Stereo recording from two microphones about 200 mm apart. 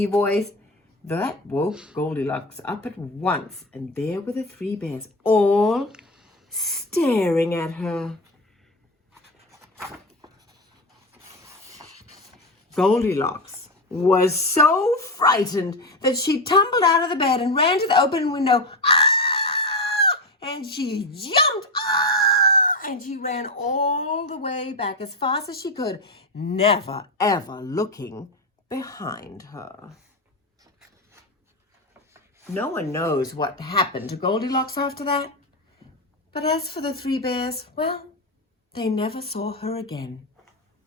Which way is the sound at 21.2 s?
20° left (ahead or behind).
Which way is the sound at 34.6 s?
50° left (ahead or behind).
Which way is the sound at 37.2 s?
50° left (ahead or behind).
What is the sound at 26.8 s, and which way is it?
Speech, 25° left (ahead or behind).